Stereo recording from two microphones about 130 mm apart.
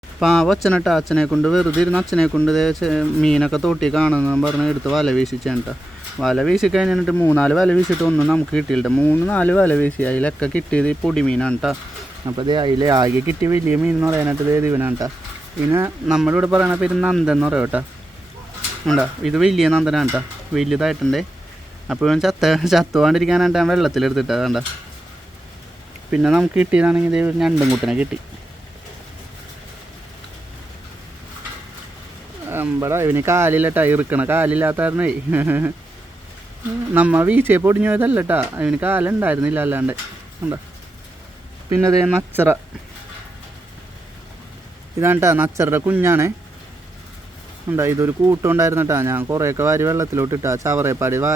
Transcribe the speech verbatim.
പാവച്ചനട്ട അച്ഛനെ കൊണ്ട് വെറുതെ ഇരുന്ന് അച്ഛനെ കൊണ്ട് മീനൊക്കെ തോട്ടി കാണുന്നു പറഞ്ഞ് എടുത്ത് വല വീശിച്ചേട്ട. വല വീശി കഴിഞ്ഞിട്ട് മൂന്നാല് വല വീശിട്ട് ഒന്നും നമുക്ക് കിട്ടിയില്ല. മൂന്ന് നാല് വല വീശി അതിലൊക്കെ കിട്ടിയത് ഈ പൊടി മീനാണ് കേട്ടോ. അപ്പോൾ ഇത് അതിൽ ആകെ കിട്ടിയ വലിയ മീൻ എന്ന് പറയാനായിട്ട് ഇത് ഇവനാണ് കേട്ടോ. പിന്നെ നമ്മളിവിടെ പറയുന്ന പേര് നന്ദൻ എന്ന് പറയാം കേട്ടോ. ഉണ്ടോ, ഇത് വലിയ നന്ദനാണ് കേട്ടോ, വലിയതായിട്ടുണ്ടേ. അപ്പോൾ ഇവൻ ചത്ത ചത്തുകൊണ്ടിരിക്കാനായിട്ട് ഞാൻ വെള്ളത്തിലെടുത്തിട്ടാണ് കണ്ട. പിന്നെ നമുക്ക് കിട്ടിയതാണെങ്കിൽ ഇതേ ഒരു ഞണ്ടും കുട്ടനെ കിട്ടി. അമ്പടാ ഇവന് കാലിലട്ടാ ഇറുക്കണ, കാലില്ലാത്തായിരുന്നേ. നമ്മ വീച്ചയെ പൊടിഞ്ഞു പോയതല്ല കേട്ടാ, ഇവന് കാലുണ്ടായിരുന്നില്ല അല്ലാണ്ട് ഉണ്ടോ. പിന്നെ അതേ നച്ചറ, ഇതാണ് കേട്ടോ നച്ചറുടെ കുഞ്ഞാണേ. ഉണ്ടോ, ഇതൊരു കൂട്ടം ഉണ്ടായിരുന്നു കേട്ടോ. ഞാൻ കുറേയൊക്കെ വാരി വെള്ളത്തിലോട്ടിട്ടാ ചവറേപ്പാടി വാ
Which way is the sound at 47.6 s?
20° right (ahead or behind).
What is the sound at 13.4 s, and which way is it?
Speech, 15° right (ahead or behind).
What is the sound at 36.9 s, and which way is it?
Speech, 10° right (ahead or behind).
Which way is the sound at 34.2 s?
15° right (ahead or behind).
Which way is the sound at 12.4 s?
35° right (ahead or behind).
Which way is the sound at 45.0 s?
20° right (ahead or behind).